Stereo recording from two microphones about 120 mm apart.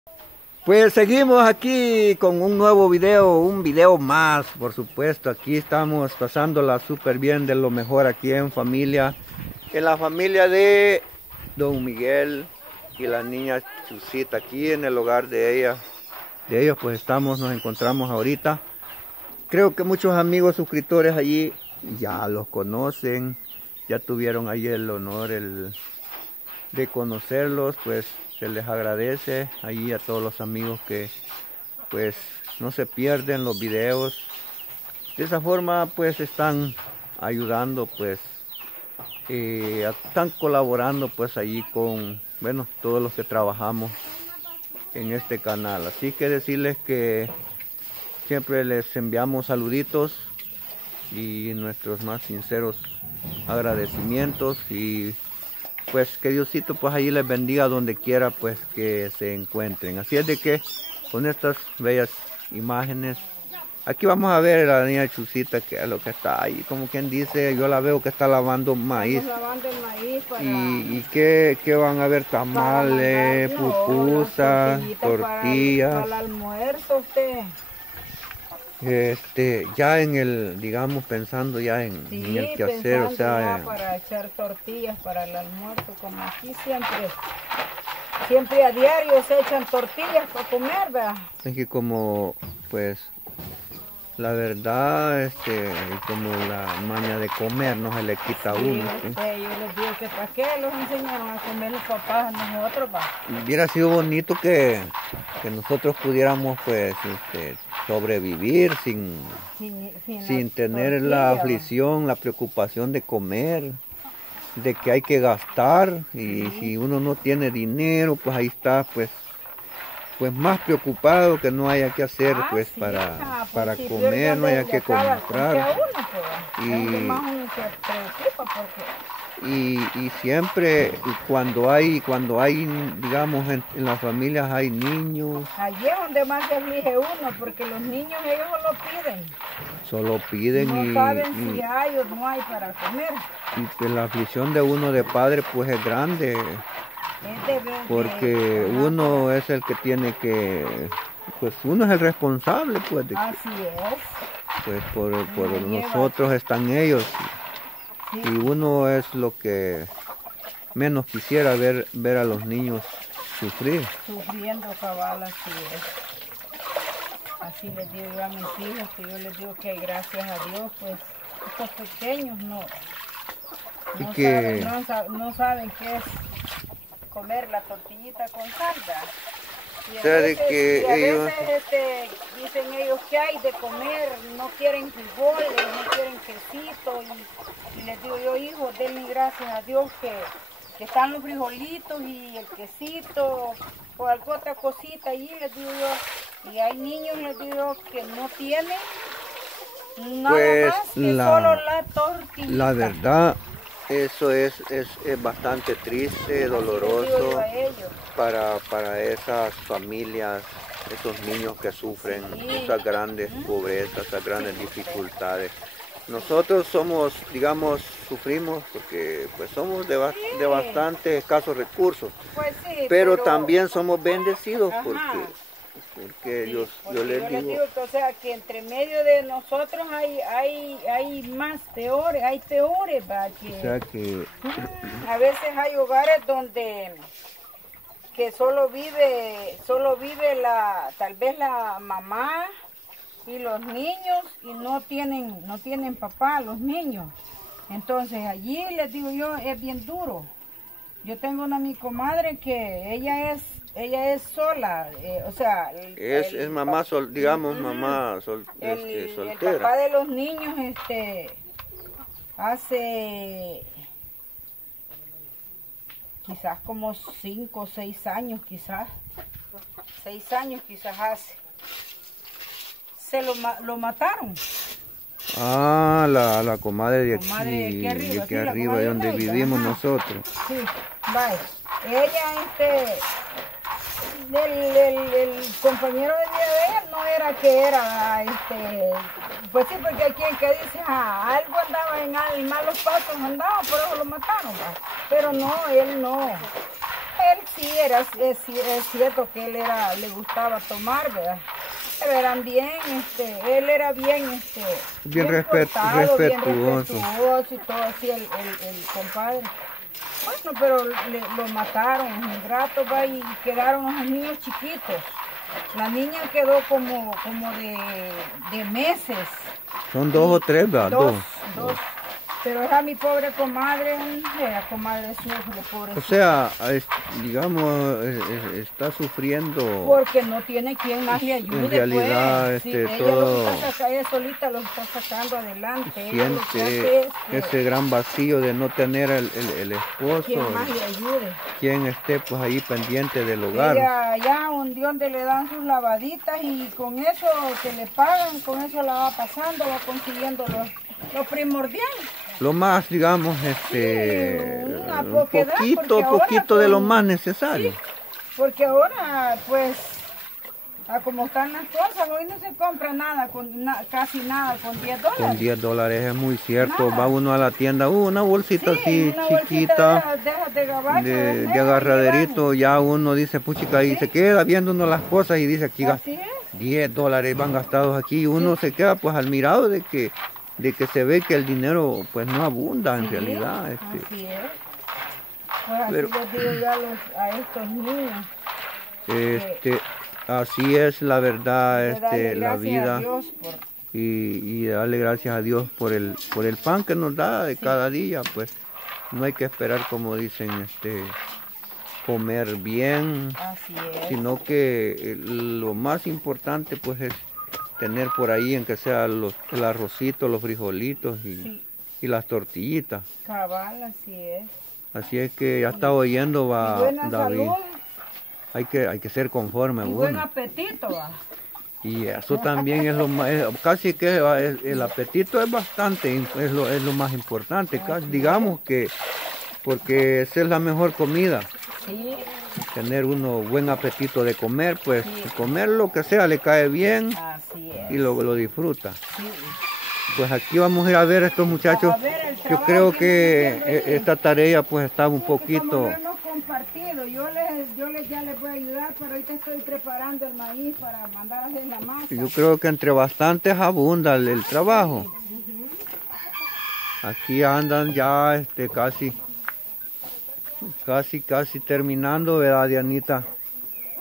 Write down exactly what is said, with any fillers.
Pues seguimos aquí con un nuevo video, un video más, por supuesto. Aquí estamos pasándola súper bien, de lo mejor aquí en familia. En la familia de Don Miguel y la niña Chusita, aquí en el hogar de ella. De ellos pues estamos, nos encontramos ahorita. Creo que muchos amigos suscriptores allí ya los conocen, ya tuvieron ahí el honor el, de conocerlos, pues se les agradece ahí a todos los amigos que pues no se pierden los videos. De esa forma pues están ayudando, pues eh, están colaborando pues allí con, bueno, todos los que trabajamos en este canal. Así que decirles que siempre les enviamos saluditos y nuestros más sinceros agradecimientos, y pues que Diosito pues ahí les bendiga donde quiera pues que se encuentren. Así es de que con estas bellas imágenes aquí vamos a ver a la niña Chusita, que es lo que está ahí, como quien dice, yo la veo que está lavando maíz. Lavando el maíz para, y, y que, que van a ver tamales, pupusas, tortillas. Para, para el almuerzo usted. Este, ya en el, digamos, pensando ya en, sí, en el quehacer, o sea, en, para echar tortillas para el almuerzo, como aquí siempre, siempre a diario se echan tortillas para comer, ¿verdad? Es que como, pues, la verdad, este, como la maña de comer no se le quita a uno. Sí, ¿sí? Yo les digo que para qué los enseñaron a comer los papás a nosotros, ¿va? Hubiera sido bonito que, que nosotros pudiéramos, pues, este, sobrevivir sin, sin, sin, sin tener tortilla, la aflicción, la preocupación de comer, de que hay que gastar, y sí, si uno no tiene dinero, pues ahí está, pues, pues más preocupado que no haya que hacer, ah, pues sí, para, ajá, para pues, comer, no haya que comprar. Uno, pues, y, más uno se preocupa porque... y, y siempre cuando hay, cuando hay, digamos, en, en las familias hay niños. Allí es donde más se aflige uno, porque los niños ellos solo piden. Solo piden no y... No saben y, si hay o no hay para comer. Y pues la aflicción de uno de padre pues es grande. Porque uno es el que tiene que, pues uno es el responsable, pues, de que, así es. Pues por, por nosotros están ellos, sí. Y uno es lo que menos quisiera ver, ver a los niños sufrir. Sufriendo, cabal, así es. Así les digo yo a mis hijos, que yo les digo que gracias a Dios, pues, estos pequeños no, no, que, saben, no, no saben qué es comer la tortillita con salsa. Y a veces, que y a ellos... veces este, dicen ellos que hay de comer, no quieren frijoles, no quieren quesito, y, y les digo yo, hijos, denle gracias a Dios que, que están los frijolitos y el quesito o alguna otra cosita allí, les digo yo. Y hay niños, les digo yo, que no tienen nada pues más que la, solo la tortillita. La verdad, eso es, es, es bastante triste, doloroso para, para esas familias, esos niños que sufren esas grandes pobrezas, esas grandes dificultades. Nosotros somos, digamos, sufrimos porque pues somos de, de bastante escasos recursos, pues sí, pero, pero también somos bendecidos. Ajá. porque... Porque sí, yo, porque yo, les, yo digo, les digo que, o sea, que entre medio de nosotros hay hay hay más peores, hay peores, ¿va? Que, o sea que... a veces hay hogares donde que solo vive, solo vive la, tal vez la mamá y los niños y no tienen, no tienen papá los niños. Entonces allí les digo yo, es bien duro. Yo tengo una mi comadre que ella es, ella es sola, eh, o sea... El, es, el, es mamá, sol, digamos, uh, mamá sol, el, este, soltera. El papá de los niños, este, hace quizás como cinco o seis años, quizás, seis años quizás hace. Se lo, lo mataron. Ah, la, la comadre de aquí, comadre de aquí arriba, de, aquí sí, arriba, de donde de vivimos ajá. nosotros. Sí, vaya. Ella, este, el, el, el compañero de vida de ella no era que era, este, pues sí, porque hay quien que dice, ah, algo andaba en, en malos pasos, andaba, por eso lo mataron, ¿va? Pero no, él no. Él sí era, es, es cierto que él era, le gustaba tomar, ¿verdad? Pero eran bien, este, él era bien, este, bien, bien respet portado, respetuoso. bien respetuoso y todo así, el, el, el compadre. Bueno, pero le, lo mataron, un rato va y quedaron los niños chiquitos. La niña quedó como, como de, de meses. Son dos y, o tres, ¿verdad? Dos, dos. dos. Pero era mi pobre comadre, era comadre sufre, pobre. O sea, es, digamos, es, es, está sufriendo. Porque no tiene quien más le ayude. En realidad, pues. este, sí, todo. Ella, lo está sacando, ella solita lo está sacando adelante. Siente es, ese gran vacío de no tener el, el, el esposo. Quien más le ayude. Quien esté pues ahí pendiente del hogar. Ella allá un donde le dan sus lavaditas y con eso que le pagan, con eso la va pasando, va consiguiendo lo, lo primordial. Lo más, digamos, este, sí, un poquito, poquito ahora, de lo más necesario. Sí, porque ahora, pues, a como están las cosas, hoy no se compra nada, con na, casi nada, con diez dólares. Con diez dólares es muy cierto, nada. Va uno a la tienda, uh, una bolsita sí, así una chiquita, bolsita de, de, de, gabacho, de, de, de agarraderito, ya uno dice, puchica, y ¿sí? se queda viendo uno las cosas y dice, aquí diez dólares van gastados aquí, y uno sí. se queda pues al mirado de que... de que se ve que el dinero pues no abunda en sí, realidad. Este. Así es. Pues así Pero, les digo ya los, a estos niños. Este, así es la verdad, este, la vida. Por... Y, y darle gracias a Dios por el, por el pan que nos da de sí. cada día, pues no hay que esperar, como dicen, este, comer bien, así es. Sino que lo más importante pues es tener por ahí en que sea los, el arrocito, los frijolitos y, sí. y las tortillitas. Cabal, así es. Así es que ya está oyendo, va buena David. Salud. Hay que, hay que ser conforme. Y buen apetito, va. Y eso también es lo más, es, casi que es, el apetito es bastante, es lo, es lo más importante, casi, digamos que, porque esa es la mejor comida. Sí. Tener uno buen apetito de comer, pues sí. comer lo que sea le cae bien Así es. y lo, lo disfruta. Sí. Pues aquí vamos a ir a ver a estos muchachos. A ver, yo creo que, que esta tarea pues está un poquito... compartido. Yo les, yo les ya les voy a ayudar, pero ahorita estoy preparando el maíz para mandar a hacer la masa. Yo creo que entre bastantes abunda el, el trabajo. Sí. Uh-huh. Aquí andan ya este casi... Casi, casi terminando, ¿verdad, Dianita?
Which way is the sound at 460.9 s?
Centre (ahead or behind).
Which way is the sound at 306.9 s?
Centre (ahead or behind).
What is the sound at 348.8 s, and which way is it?
Speech, centre (ahead or behind).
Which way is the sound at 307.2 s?
15° right (ahead or behind).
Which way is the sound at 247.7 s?
15° right (ahead or behind).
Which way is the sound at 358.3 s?
10° right (ahead or behind).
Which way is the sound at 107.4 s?
Centre (ahead or behind).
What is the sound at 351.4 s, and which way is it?
Speech, 5° left (ahead or behind).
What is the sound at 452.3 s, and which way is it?
Speech, centre (ahead or behind).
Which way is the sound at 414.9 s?
5° left (ahead or behind).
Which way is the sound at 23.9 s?
15° left (ahead or behind).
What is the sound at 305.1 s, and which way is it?
Speech, 10° left (ahead or behind).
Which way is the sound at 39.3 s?
10° left (ahead or behind).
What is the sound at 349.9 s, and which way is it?
Speech, centre (ahead or behind).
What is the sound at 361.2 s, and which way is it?
Speech, 5° right (ahead or behind).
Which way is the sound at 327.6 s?
Centre (ahead or behind).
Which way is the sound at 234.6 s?
15° left (ahead or behind).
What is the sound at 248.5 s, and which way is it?
A woman's voice, 15° right (ahead or behind).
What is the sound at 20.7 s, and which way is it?
Speech, centre (ahead or behind).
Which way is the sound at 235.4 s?
15° left (ahead or behind).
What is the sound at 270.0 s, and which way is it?
Speech, centre (ahead or behind).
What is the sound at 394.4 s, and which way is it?
Speech, 10° left (ahead or behind).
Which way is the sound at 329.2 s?
5° right (ahead or behind).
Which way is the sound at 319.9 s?
25° left (ahead or behind).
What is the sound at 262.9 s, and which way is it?
Speech, 5° left (ahead or behind).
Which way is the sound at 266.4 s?
Centre (ahead or behind).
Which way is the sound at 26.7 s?
5° right (ahead or behind).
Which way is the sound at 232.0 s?
10° right (ahead or behind).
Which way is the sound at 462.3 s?
20° left (ahead or behind).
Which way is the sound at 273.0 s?
5° left (ahead or behind).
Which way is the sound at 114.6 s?
5° left (ahead or behind).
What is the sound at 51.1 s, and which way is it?
Speech, centre (ahead or behind).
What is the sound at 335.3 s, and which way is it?
Speech, 10° right (ahead or behind).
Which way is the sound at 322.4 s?
10° right (ahead or behind).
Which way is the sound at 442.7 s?
Centre (ahead or behind).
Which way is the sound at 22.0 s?
30° left (ahead or behind).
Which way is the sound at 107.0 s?
15° right (ahead or behind).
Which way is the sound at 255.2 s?
Centre (ahead or behind).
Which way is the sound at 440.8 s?
5° right (ahead or behind).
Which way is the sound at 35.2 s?
10° left (ahead or behind).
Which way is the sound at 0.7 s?
Centre (ahead or behind).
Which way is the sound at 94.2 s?
5° left (ahead or behind).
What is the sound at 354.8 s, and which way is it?
Speech, 10° right (ahead or behind).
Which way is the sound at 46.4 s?
Centre (ahead or behind).